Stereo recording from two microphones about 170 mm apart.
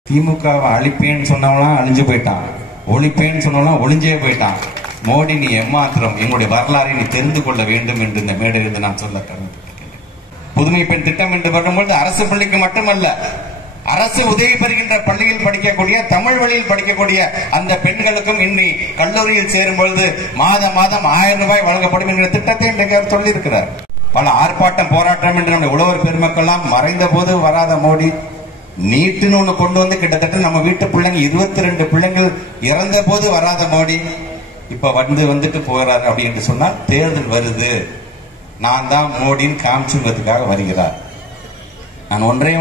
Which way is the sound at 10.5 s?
60° left (ahead or behind).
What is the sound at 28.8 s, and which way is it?
A man's voice, 55° left (ahead or behind).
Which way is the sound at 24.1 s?
60° left (ahead or behind).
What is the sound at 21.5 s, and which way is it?
A man's voice, 60° left (ahead or behind).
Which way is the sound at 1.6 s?
55° left (ahead or behind).